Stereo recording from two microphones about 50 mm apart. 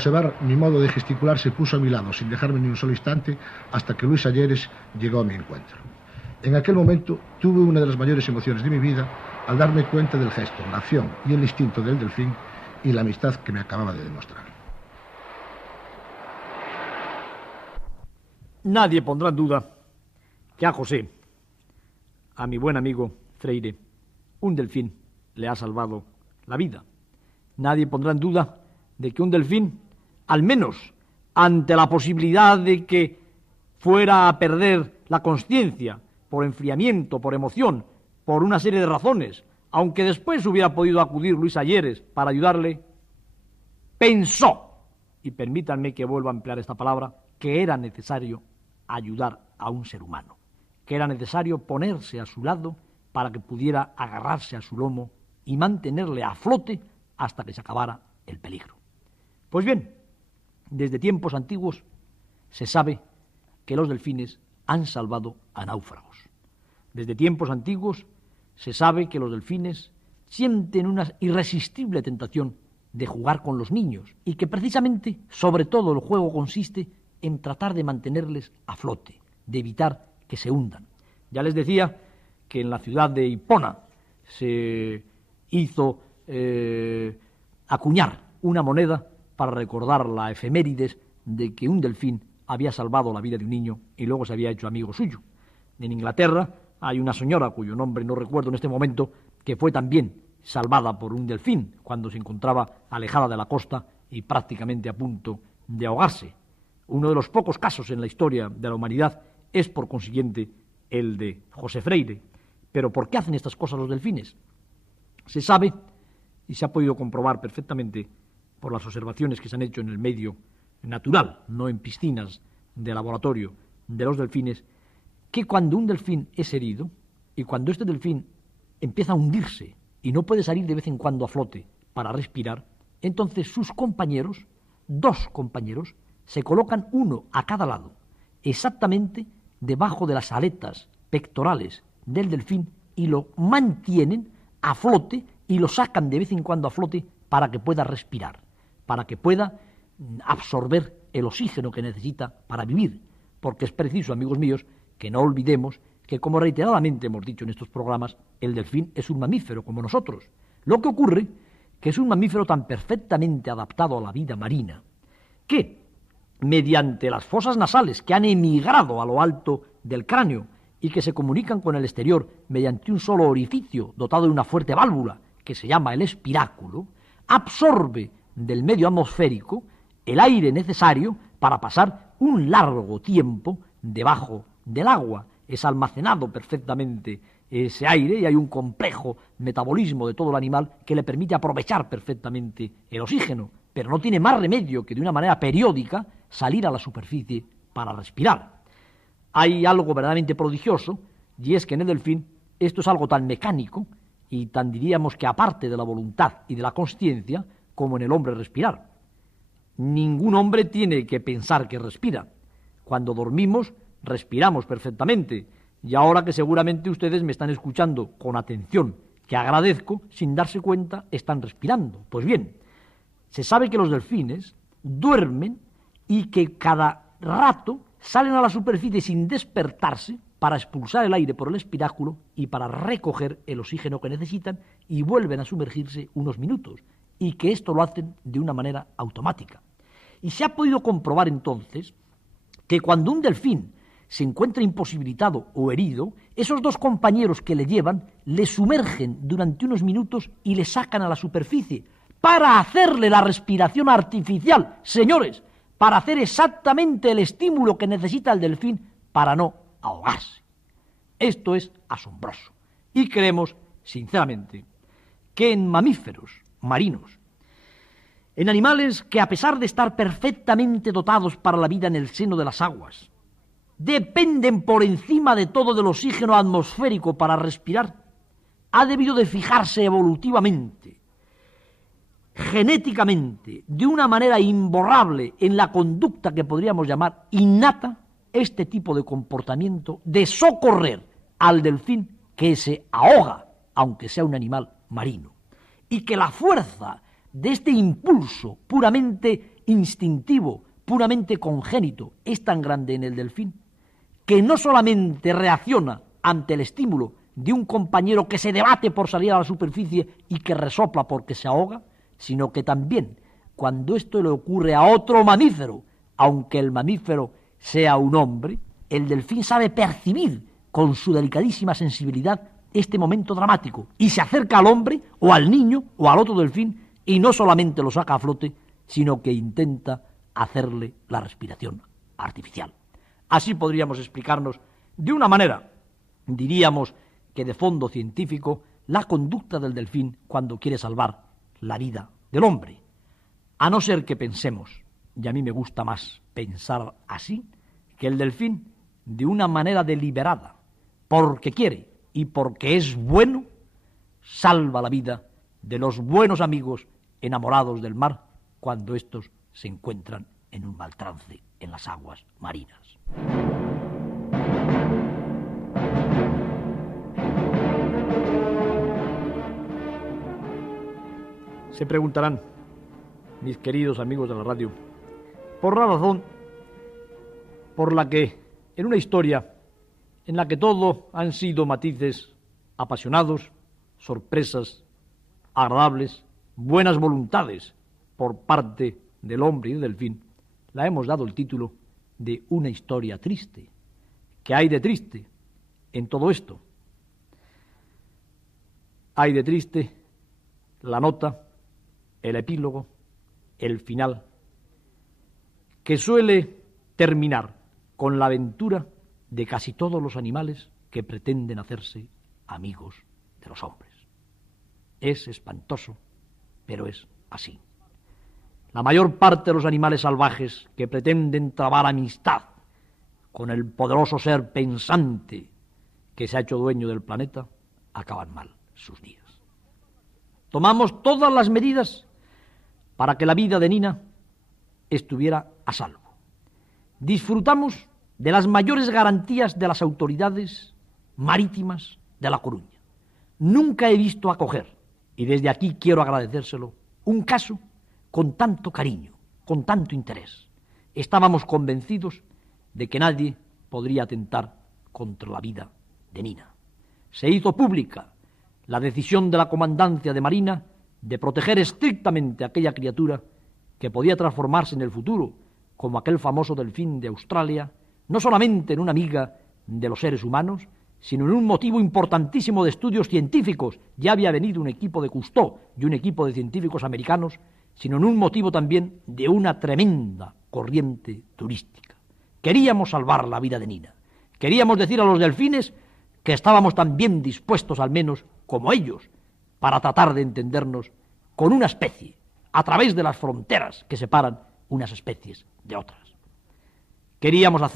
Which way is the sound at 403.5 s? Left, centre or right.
Left.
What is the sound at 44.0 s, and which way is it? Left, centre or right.
A man's voice, left.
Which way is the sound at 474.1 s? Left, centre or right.
Left.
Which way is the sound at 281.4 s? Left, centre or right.
Left.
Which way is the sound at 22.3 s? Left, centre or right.
Left.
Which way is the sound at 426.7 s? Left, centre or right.
Left.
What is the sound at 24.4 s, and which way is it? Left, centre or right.
A man's voice, left.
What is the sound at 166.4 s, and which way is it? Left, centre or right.
Speech, left.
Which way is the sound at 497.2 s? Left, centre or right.
Left.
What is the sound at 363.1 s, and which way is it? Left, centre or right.
Timpani, centre.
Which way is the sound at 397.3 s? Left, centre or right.
Left.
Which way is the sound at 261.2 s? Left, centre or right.
Left.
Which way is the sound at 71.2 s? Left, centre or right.
Left.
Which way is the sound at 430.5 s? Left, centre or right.
Left.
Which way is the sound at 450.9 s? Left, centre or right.
Left.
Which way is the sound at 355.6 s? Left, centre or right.
Left.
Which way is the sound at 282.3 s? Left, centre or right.
Left.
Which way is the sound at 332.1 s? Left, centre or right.
Left.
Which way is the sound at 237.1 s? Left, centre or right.
Left.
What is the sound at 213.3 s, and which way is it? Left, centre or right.
Speech, centre.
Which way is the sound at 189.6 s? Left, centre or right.
Centre.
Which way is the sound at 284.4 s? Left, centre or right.
Left.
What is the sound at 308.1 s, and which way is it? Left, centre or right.
A man's voice, left.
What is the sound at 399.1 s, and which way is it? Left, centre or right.
A man's voice, left.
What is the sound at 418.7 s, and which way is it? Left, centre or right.
A man's voice, left.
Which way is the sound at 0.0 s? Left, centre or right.
Left.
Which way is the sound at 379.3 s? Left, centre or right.
Centre.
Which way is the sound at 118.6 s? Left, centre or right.
Left.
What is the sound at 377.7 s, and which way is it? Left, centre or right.
A man's voice, left.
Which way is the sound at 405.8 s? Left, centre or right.
Left.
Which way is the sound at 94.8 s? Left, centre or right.
Left.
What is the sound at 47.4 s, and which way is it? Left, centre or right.
A man's voice, left.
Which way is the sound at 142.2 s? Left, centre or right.
Left.